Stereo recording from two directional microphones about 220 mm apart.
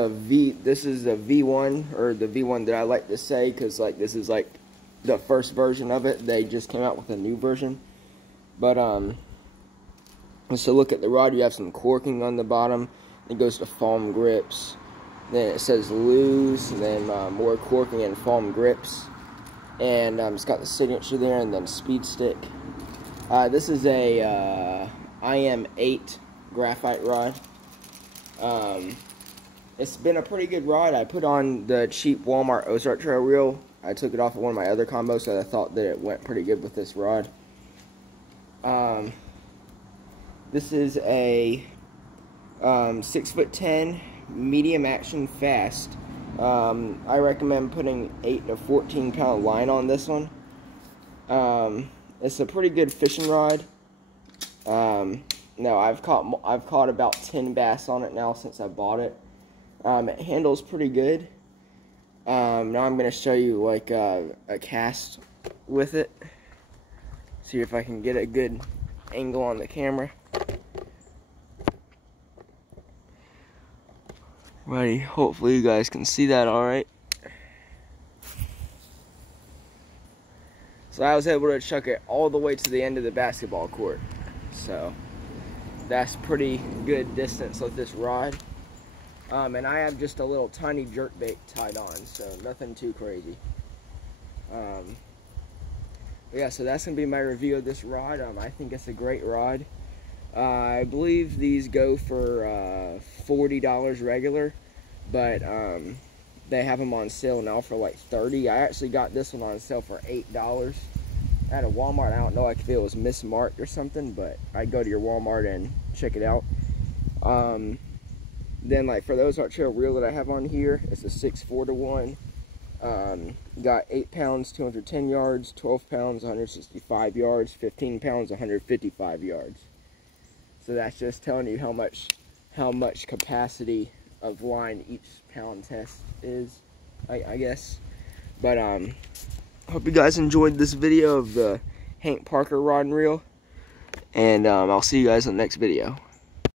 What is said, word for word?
A V, this is a V one, or the V one that I like to say, because like this is like the first version of it. They just came out with a new version. But um, so look at the rod. You have some corking on the bottom. It goes to foam grips. Then it says loose, and then uh, more corking and foam grips. And um, it's got the signature there, and then speed stick. Uh, this is a uh, I M eight graphite rod. Um, it's been a pretty good rod. I put on the cheap Walmart Ozark Trail reel. I took it off of one of my other combos, so I thought that it went pretty good with this rod. Um, this is a um, six foot ten medium action fast. Um, I recommend putting eight to fourteen pound line on this one. Um, it's a pretty good fishing rod. Um, no, I've caught I've caught about ten bass on it now since I bought it. Um, it handles pretty good. Um, now I'm going to show you like uh, a cast with it. See if I can get a good angle on the camera. Ready? Hopefully you guys can see that all right. So I was able to chuck it all the way to the end of the basketball court. So that's pretty good distance with this rod. Um, and I have just a little tiny jerkbait tied on, so nothing too crazy. Um, yeah, so that's going to be my review of this rod. Um, I think it's a great rod. Uh, I believe these go for uh, forty dollars regular, but um, they have them on sale now for like thirty dollars. I actually got this one on sale for eight dollars at a Walmart. I don't know if it was mismarked or something, but I'd go to your Walmart and check it out. Um... Then, like, for the Ozark Trail reel that I have on here, it's a six four to one. Um, got eight pounds, two hundred ten yards, twelve pounds, one hundred sixty-five yards, fifteen pounds, one hundred fifty-five yards. So that's just telling you how much, how much capacity of line each pound test is, I, I guess. But, um, hope you guys enjoyed this video of the Hank Parker rod and reel. And, um, I'll see you guys in the next video.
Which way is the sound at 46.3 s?
30° right (ahead or behind).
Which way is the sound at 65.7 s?
10° right (ahead or behind).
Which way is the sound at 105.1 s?
50° left (ahead or behind).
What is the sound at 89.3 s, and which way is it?
Speech, 55° left (ahead or behind).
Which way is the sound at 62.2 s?
35° right (ahead or behind).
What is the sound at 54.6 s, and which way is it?
Speech, 30° right (ahead or behind).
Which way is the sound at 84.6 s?
10° right (ahead or behind).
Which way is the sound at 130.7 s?
40° left (ahead or behind).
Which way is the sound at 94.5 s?
45° left (ahead or behind).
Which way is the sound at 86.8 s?
5° right (ahead or behind).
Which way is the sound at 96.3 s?
50° left (ahead or behind).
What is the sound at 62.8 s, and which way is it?
Speech, 30° right (ahead or behind).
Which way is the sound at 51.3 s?
30° right (ahead or behind).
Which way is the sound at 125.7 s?
45° left (ahead or behind).